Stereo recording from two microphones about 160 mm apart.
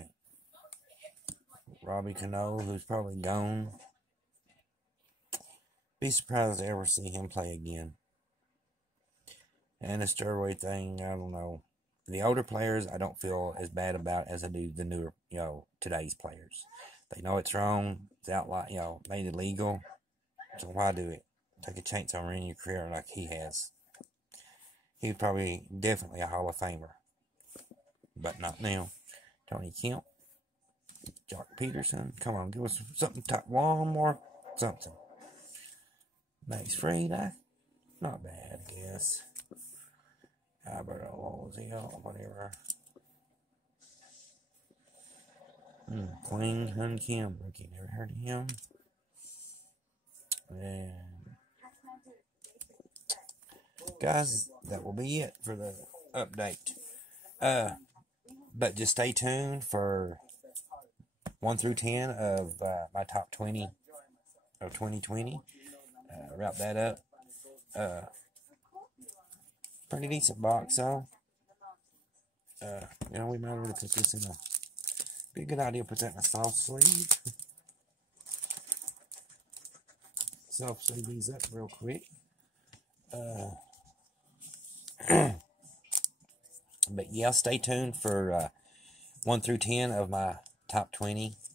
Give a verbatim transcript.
Robbie Cano, who's probably gone. Be surprised to ever see him play again. And the steroid thing, I don't know. The older players, I don't feel as bad about as I do the newer, you know, today's players. They know it's wrong. It's outlawed, you know, made illegal. So why do it? Take a chance on ruining your career like he has. He's probably definitely a Hall of Famer. But not now. Tony Kemp. Jock Peterson. Come on, give us something. One more something. Max Fried. Not bad, I guess. Albert Alonso, whatever. Hmm. Quang Hun Kim. Okay, never heard of him. And guys, that will be it for the update. Uh, but just stay tuned for one through ten of uh, my top twenty of twenty twenty. Uh, wrap that up. Uh, pretty decent box, so uh, you know, we might already put this in a. Be a good idea to put that in a soft sleeve. Soft sleeve these up real quick. Uh, but yeah, stay tuned for uh, one through ten of my top twenty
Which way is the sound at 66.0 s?
Centre (ahead or behind).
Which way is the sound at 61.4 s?
25° right (ahead or behind).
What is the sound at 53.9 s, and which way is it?
Speech, 25° right (ahead or behind).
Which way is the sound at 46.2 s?
40° right (ahead or behind).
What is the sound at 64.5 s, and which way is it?
Speech, 25° right (ahead or behind).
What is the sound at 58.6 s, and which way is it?
Speech, 15° right (ahead or behind).